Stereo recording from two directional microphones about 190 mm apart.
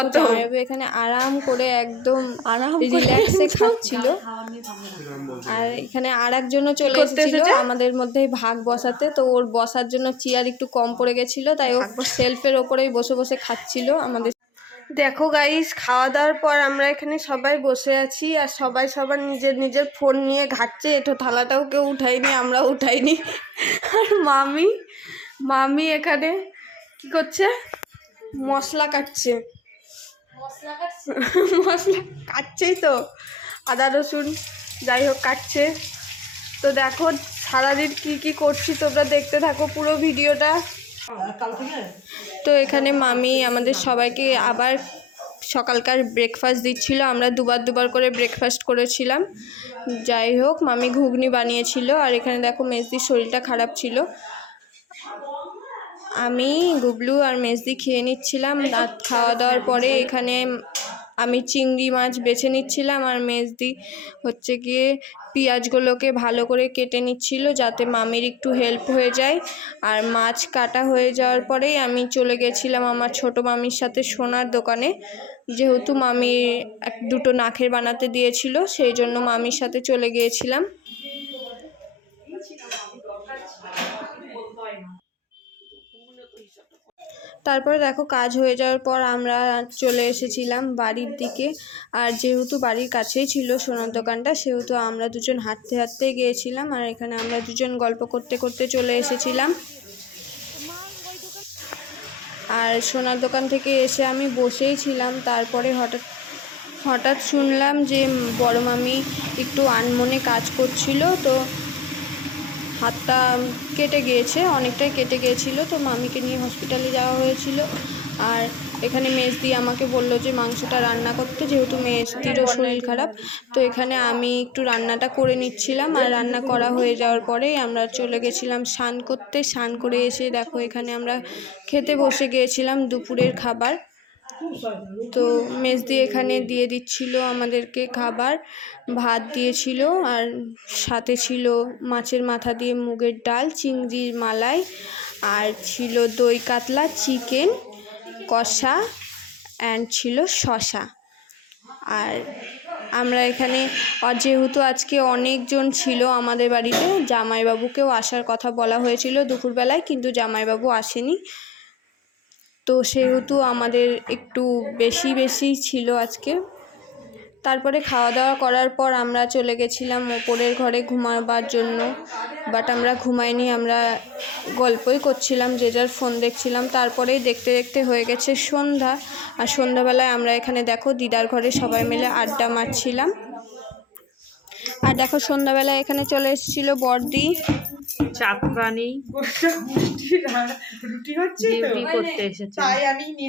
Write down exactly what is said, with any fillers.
জামাইবাবু এখানে আরাম করে একদম আরাম রিল্যাক্সে খাচ্ছিল। আর এখানে আর একজনও চলে এসেছিল আমাদের মধ্যেই ভাগ বসাতে, তো ওর বসার জন্য চেয়ার একটু কম পড়ে গেছিল, তাই ও সেলফের ওপরেই বসে বসে খাচ্ছিল আমাদের। দেখো গাইস, খাওয়া দাওয়ার পর আমরা এখানে সবাই বসে আছি আর সবাই সবার নিজের নিজের ফোন নিয়ে ঘাটছে। এটো থালাটাও কেউ উঠাইনি, আমরা উঠাইনি। আর মামি মামি এখানে কি করছে? মশলা কাটছে। মশলা কাটছেই তো, আদা রসুন যাই হোক কাটছে। তো দেখো সারাদিন কি কি করছি তোমরা দেখতে থাকো পুরো ভিডিওটা। তো এখানে মামি আমাদের সবাইকে আবার সকালকার ব্রেকফাস্ট দিচ্ছিল। আমরা দুবার দুবার করে ব্রেকফাস্ট করেছিলাম। যাই হোক মামি ঘুগনি বানিয়েছিল। আর এখানে দেখো মেজদির শরীরটা খারাপ ছিল, আমি গুবলু আর মেজদি খেয়ে নিচ্ছিলাম। রাত খাওয়া দাওয়ার পরে এখানে আমি চিংড়ি মাছ বেছে নিচ্ছিলাম আর মেজদি হচ্ছে গিয়ে পেঁয়াজগুলোকে ভালো করে কেটে নিচ্ছিল যাতে মামির একটু হেল্প হয়ে যায়। আর মাছ কাটা হয়ে যাওয়ার পরেই আমি চলে গেছিলাম আমার ছোট মামির সাথে সোনার দোকানে, যেহেতু মামি এক দুটো নাকের বানাতে দিয়েছিল সেই জন্য মামির সাথে চলে গিয়েছিলাম। তারপরে দেখো কাজ হয়ে যাওয়ার পর আমরা চলে এসেছিলাম বাড়ির দিকে। আর যেহেতু বাড়ির কাছেই ছিল সোনার দোকানটা, সেহেতু আমরা দুজন হাঁটতে হাঁটতে গিয়েছিলাম। আর এখানে আমরা দুজন গল্প করতে করতে চলে এসেছিলাম। আর সোনার দোকান থেকে এসে আমি বসেই ছিলাম। তারপরে হঠাৎ হঠাৎ শুনলাম যে বড় মামি একটু আনমনে কাজ করছিল, তো হাতটা কেটে গিয়েছে, অনেকটাই কেটে গিয়েছিল। তো মামিকে নিয়ে হসপিটালে যাওয়া হয়েছিল। আর এখানে মেজদি আমাকে বলল যে মাংসটা রান্না করতে, যেহেতু মেজদিরও শরীর খারাপ। তো এখানে আমি একটু রান্নাটা করে নিচ্ছিলাম। আর রান্না করা হয়ে যাওয়ার পরেই আমরা চলে গেছিলাম স্নান করতে। স্নান করে এসে দেখো এখানে আমরা খেতে বসে গিয়েছিলাম দুপুরের খাবার। তো মেজদি এখানে দিয়ে দিচ্ছিল আমাদেরকে খাবার, ভাত দিয়েছিল আর সাথে ছিল মাছের মাথা দিয়ে মুগের ডাল, চিংড়ির মালাই, আর ছিল দই কাতলা, চিকেন কষা অ্যান্ড ছিল শসা। আর আমরা এখানে যেহেতু আজকে অনেকজন ছিল আমাদের বাড়িতে, জামাইবাবুকেও আসার কথা বলা হয়েছিল দুপুরবেলায়, কিন্তু জামাইবাবু আসেনি। তো সেহেতু আমাদের একটু বেশি বেশি ছিল আজকে। তারপরে খাওয়া দাওয়া করার পর আমরা চলে গেছিলাম ওপরের ঘরে ঘুমাবার জন্য, বাট আমরা ঘুমাইনি, আমরা গল্পই করছিলাম, যে যার ফোন দেখছিলাম। তারপরেই দেখতে দেখতে হয়ে গেছে সন্ধ্যা। আর সন্ধ্যাবেলায় আমরা এখানে দেখো দিদার ঘরে সবাই মিলে আড্ডা মারছিলাম। আর দেখো সন্ধ্যাবেলায় এখানে চলে এসেছিল বড়দি চাঁদরানী রুটি হচ্ছে করতে এসেছে।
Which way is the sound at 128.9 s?
40° left (ahead or behind).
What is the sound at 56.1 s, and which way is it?
A woman's voice, 35° left (ahead or behind).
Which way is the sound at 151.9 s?
40° left (ahead or behind).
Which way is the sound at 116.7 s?
35° left (ahead or behind).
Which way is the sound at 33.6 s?
20° left (ahead or behind).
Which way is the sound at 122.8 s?
35° left (ahead or behind).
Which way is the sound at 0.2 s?
35° left (ahead or behind).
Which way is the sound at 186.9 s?
30° left (ahead or behind).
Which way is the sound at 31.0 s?
10° left (ahead or behind).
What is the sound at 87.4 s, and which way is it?
Speech, 40° left (ahead or behind).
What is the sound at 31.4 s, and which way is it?
A woman's voice, 25° left (ahead or behind).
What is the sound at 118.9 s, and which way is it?
A woman's voice, 35° left (ahead or behind).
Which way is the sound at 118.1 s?
35° left (ahead or behind).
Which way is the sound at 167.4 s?
35° left (ahead or behind).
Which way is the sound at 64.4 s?
40° left (ahead or behind).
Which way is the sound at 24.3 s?
5° right (ahead or behind).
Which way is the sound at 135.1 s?
35° left (ahead or behind).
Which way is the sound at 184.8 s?
25° left (ahead or behind).